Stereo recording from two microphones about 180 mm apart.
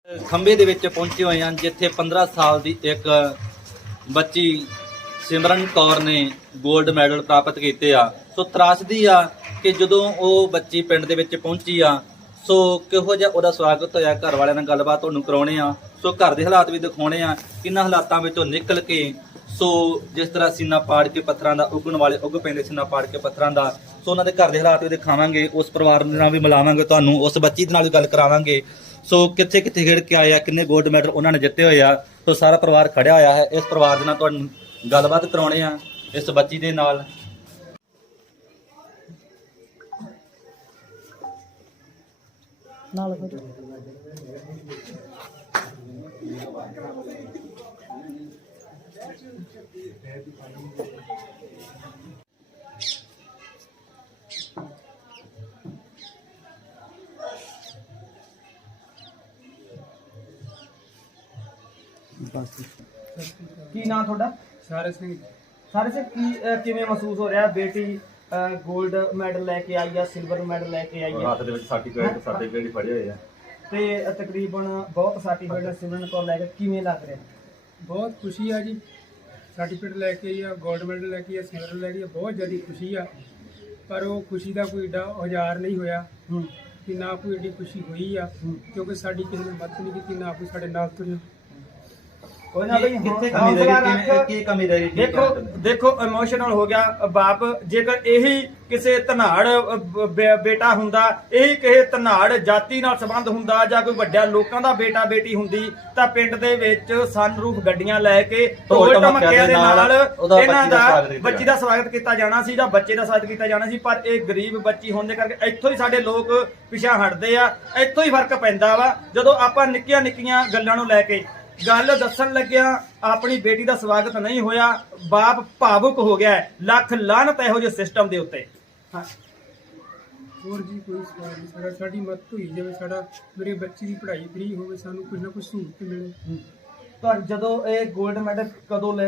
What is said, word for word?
ਖੰਭੇ ਦੇ ਵਿੱਚ ਪਹੁੰਚੇ ਹੋਏ ਹਨ ਜਿੱਥੇ ਪੰਦਰਾਂ ਸਾਲ ਦੀ ਇੱਕ ਬੱਚੀ ਸਿਮਰਨ ਕੌਰ ਨੇ 골ਡ ਮੈਡਲ ਪ੍ਰਾਪਤ ਕੀਤੇ ਆ। ਸੋ ਤਰਾਸਦੀ ਆ ਕਿ ਜਦੋਂ ਉਹ ਬੱਚੀ ਪਿੰਡ ਦੇ ਵਿੱਚ ਪਹੁੰਚੀ ਆ ਸੋ ਕਿਹੋ ਜਿਹਾ ਉਹਦਾ ਸਵਾਗਤ ਹੋਇਆ। ਘਰ ਵਾਲਿਆਂ ਨਾਲ ਗੱਲਬਾਤ ਤੁਹਾਨੂੰ ਕਰਾਉਣੇ ਆ। ਸੋ ਘਰ ਦੇ ਹਾਲਾਤ ਵੀ ਦਿਖਾਉਣੇ ਆ ਕਿੰਨਾ ਹਾਲਾਤਾਂ ਵਿੱਚੋਂ ਨਿਕਲ ਕੇ ਸੋ ਜਿਸ ਤਰ੍ਹਾਂ ਸੀਨਾ ਪਾੜ ਕੇ ਪੱਥਰਾਂ ਦਾ ਉੱਗਣ ਵਾਲੇ ਉੱਗ ਪੈਂਦੇ ਸੀਨਾ ਪਾੜ ਕੇ ਪੱਥਰਾਂ ਦਾ। ਸੋ ਉਹਨਾਂ ਦੇ ਘਰ ਦੇ ਹਾਲਾਤ ਵੀ ਦਿਖਾਵਾਂਗੇ, ਉਸ ਪਰਿਵਾਰ ਨਾਲ ਵੀ ਮਿਲਾਵਾਂਗੇ, ਤੁਹਾਨੂੰ ਉਸ ਬੱਚੀ ਦੇ ਨਾਲ ਵੀ ਗੱਲ ਕਰਾਵਾਂਗੇ। ਸੋ ਕਿੱਥੇ ਕਿੱਥੇ ਖੇਡ ਕੇ ਆਏ ਆ, ਕਿੰਨੇ 골ਡ ਮੈਡਲ ਉਹਨਾਂ ਨੇ ਜਿੱਤੇ ਹੋਏ ਆ। ਸੋ ਸਾਰਾ ਪਰਿਵਾਰ ਖੜਿਆ ਹੋਇਆ ਹੈ। ਇਸ ਪਰਿਵਾਰ ਦੇ ਨਾਲ ਤੁਹਾਨੂੰ ਗੱਲਬਾਤ ਕਰਾਉਣੇ ਆ ਇਸ ਬੱਚੀ ਦੇ ਨਾਲ। ਨਾਲ ਕੀ ਨਾਂ ਤੁਹਾਡਾ? ਸਾਰੇ ਸਿੰਘ। ਸਾਰੇ ਸਿੰਘ, ਕੀ ਕਿਵੇਂ ਮਹਿਸੂਸ ਹੋ ਰਿਹਾ ਬੇਟੀ 골ਡ ਮੈਡਲ ਲੈ ਕੇ ਆਈ ਆ, ਸਿਲਵਰ ਮੈਡਲ ਲੈ ਕੇ ਆਈ ਆ? ਹੱਥ ਦੇ ਵਿੱਚ ਸਰਟੀਫਿਕੇਟ ਸਰਟੀਫਿਕੇਟ ਫੜੇ ਹੋਏ ਆ ਤੇ ਤਕਰੀਬਨ ਬਹੁਤ ਸਰਟੀਫਿਕੇਟ ਸਿਮਰਨ ਕੌਰ ਲੈ ਕੇ ਕਿਵੇਂ ਲੱਗ ਰਿਹਾ? ਬਹੁਤ ਖੁਸ਼ੀ ਆ ਜੀ। ਸਰਟੀਫਿਕੇਟ ਲੈ ਕੇ ਆਈ ਆ, 골ਡ ਮੈਡਲ ਲੈ ਕੇ ਆਈ, ਸਿਲਵਰ ਲੈ ਕੇ ਆਈ, ਬਹੁਤ ਜ਼ਿਆਦਾ ਖੁਸ਼ੀ ਆ। ਪਰ ਉਹ ਖੁਸ਼ੀ ਦਾ ਕੋਈ ਏਡਾ ਔਜ਼ਾਰ ਨਹੀਂ ਹੋਇਆ ਕਿ ਨਾ ਕੋਈ ਏਡੀ ਖੁਸ਼ੀ ਹੋਈ ਆ, ਕਿਉਂਕਿ ਸਾਡੀ ਕਿਸੇ ਨੇ ਮਦਦ ਨਹੀਂ ਕੀਤੀ, ਨਾ ਕੋਈ ਸਾਡੇ ਨਾਲ ਤੁਰਿਆ। ਕੋਈ ਨਾ ਬਈ, ਕਿੱਥੇ ਕਮੀ ਰਹਿ ਗਈ, ਕੀ ਕਮੀ ਰਹਿ ਗਈ? ਦੇਖੋ ਦੇਖੋ ਇਮੋਸ਼ਨਲ ਹੋ ਗਿਆ ਬਾਪ। ਜੇਕਰ ਇਹੀ ਕਿਸੇ ਧਨਾੜ ਬੇਟਾ ਹੁੰਦਾ, ਇਹੀ ਕਿਸੇ ਧਨਾੜ ਜਾਤੀ ਨਾਲ ਸੰਬੰਧ ਹੁੰਦਾ ਜਾਂ ਕੋਈ ਵੱਡਿਆਂ ਲੋਕਾਂ ਦਾ ਬੇਟਾ ਬੇਟੀ ਹੁੰਦੀ ਤਾਂ ਪਿੰਡ ਦੇ ਵਿੱਚ ਸਨਰੂਫ ਗੱਡੀਆਂ ਲੈ ਕੇ ਢੋਲ ਢਮੱਕਿਆਂ ਦੇ ਨਾਲ ਇਹਨਾਂ ਦਾ ਬੱਚੀ ਦਾ ਸਵਾਗਤ ਕੀਤਾ ਜਾਣਾ ਸੀ ਜਾਂ ਬੱਚੇ ਦਾ ਸਵਾਗਤ ਕੀਤਾ ਜਾਣਾ ਸੀ। ਪਰ ਇਹ ਗਰੀਬ ਬੱਚੀ ਹੋਣ ਦੇ ਕਰਕੇ ਇੱਥੋਂ ਹੀ ਸਾਡੇ ਲੋਕ ਪਿਛਾ ਹਟਦੇ ਆ, ਇੱਥੋਂ ਹੀ ਫਰਕ ਪੈਂਦਾ ਵਾ। ਜਦੋਂ ਆਪਾਂ ਨਿੱਕੀਆਂ ਨਿੱਕੀਆਂ ਗੱਲਾਂ ਨੂੰ ਲੈ ਕੇ ਗੱਲ ਦੱਸਣ ਲੱਗਿਆ ਆਪਣੀ ਬੇਟੀ ਦਾ ਸਵਾਗਤ ਨਹੀਂ ਹੋਇਆ, ਬਾਪ ਭਾਵੁਕ ਹੋ ਗਿਆ। ਲੱਖ ਲਾਹਨਤ ਇਹੋ ਜਿਹੇ ਸਿਸਟਮ ਦੇ ਉੱਤੇ। ਹੋਰ ਜੀ ਕੋਈ ਸਵਾਲ ਨਹੀਂ, ਸਾਡਾ ਸਾਡੀ ਮਦਦ ਹੋਈ ਜਾਵੇ, ਸਾਡਾ ਮੇਰੇ ਬੱਚੇ ਦੀ ਪੜ੍ਹਾਈ ਫ੍ਰੀ ਹੋਵੇ, ਸਾਨੂੰ ਕੁਝ ਨਾ ਕੁਝ ਸਹੂਲਤ ਮਿਲੇ। ਤਾਂ ਜਦੋਂ ਇਹ 골ਡ ਮੈਡਲ ਕਦੋਂ ਲੈ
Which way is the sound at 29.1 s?
45° left (ahead or behind).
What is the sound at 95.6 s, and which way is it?
A man's voice, 10° right (ahead or behind).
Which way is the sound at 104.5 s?
10° right (ahead or behind).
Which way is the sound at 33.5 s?
10° left (ahead or behind).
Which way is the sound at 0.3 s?
Centre (ahead or behind).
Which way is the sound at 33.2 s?
35° left (ahead or behind).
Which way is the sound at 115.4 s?
10° right (ahead or behind).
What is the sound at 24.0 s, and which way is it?
A man's voice, 35° left (ahead or behind).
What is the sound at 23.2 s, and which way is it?
A man's voice, 15° left (ahead or behind).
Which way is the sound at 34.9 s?
10° right (ahead or behind).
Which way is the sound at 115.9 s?
5° right (ahead or behind).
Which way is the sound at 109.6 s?
5° right (ahead or behind).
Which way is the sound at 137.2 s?
Centre (ahead or behind).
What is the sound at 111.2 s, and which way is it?
A man's voice, 10° right (ahead or behind).